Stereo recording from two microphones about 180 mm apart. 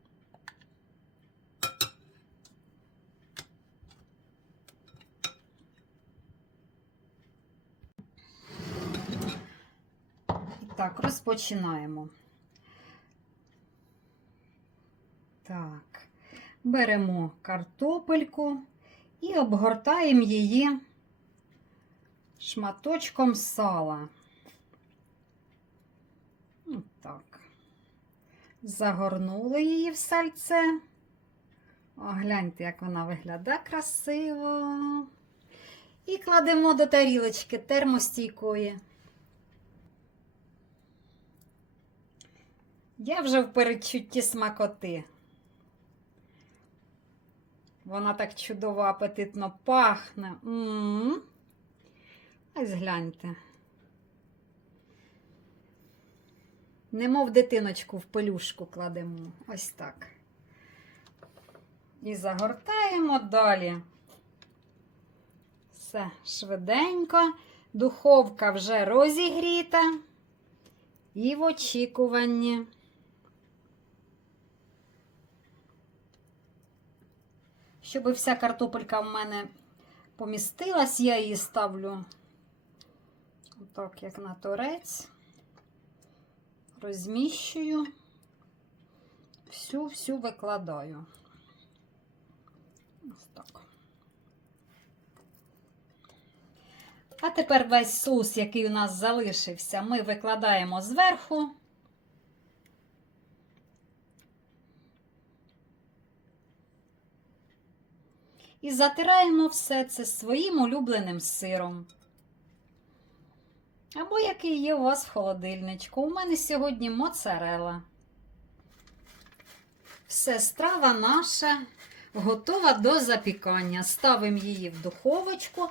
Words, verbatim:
Так, розпочинаємо. Так, беремо картопельку і обгортаємо її шматочком сала. Так. Загорнули її в сальце. О, гляньте, як вона виглядає красиво. І кладемо до тарілочки термостійкої. Я вже в передчутті смакоти. Вона так чудово апетитно пахне. М-м-м. Ось гляньте. Немов дитиночку в пелюшку кладемо. Ось так. І загортаємо далі. Все, швиденько. Духовка вже розігріта. І в очікуванні. Щоб вся картопелька в мене помістилась, я її ставлю отак, як на торець. Розміщую. Всю-всю викладаю. Ось так. А тепер весь соус, який у нас залишився, ми викладаємо зверху. І затираємо все це своїм улюбленим сиром. Або який є у вас в холодильничку. У мене сьогодні моцарелла. Все, страва наша готова до запікання. Ставимо її в духовочку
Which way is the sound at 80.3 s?
25° right (ahead or behind).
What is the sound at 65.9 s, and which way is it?
A woman's voice, 30° right (ahead or behind).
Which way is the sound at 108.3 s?
40° right (ahead or behind).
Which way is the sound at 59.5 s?
60° right (ahead or behind).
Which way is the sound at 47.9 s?
40° right (ahead or behind).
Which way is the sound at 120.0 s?
40° right (ahead or behind).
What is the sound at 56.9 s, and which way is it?
Speech, 40° right (ahead or behind).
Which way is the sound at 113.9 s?
35° right (ahead or behind).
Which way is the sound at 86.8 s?
25° right (ahead or behind).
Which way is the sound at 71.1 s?
45° right (ahead or behind).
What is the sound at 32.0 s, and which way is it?
A woman's voice, 50° right (ahead or behind).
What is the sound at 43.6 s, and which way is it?
Speech, centre (ahead or behind).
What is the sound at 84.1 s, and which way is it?
Speech, 25° right (ahead or behind).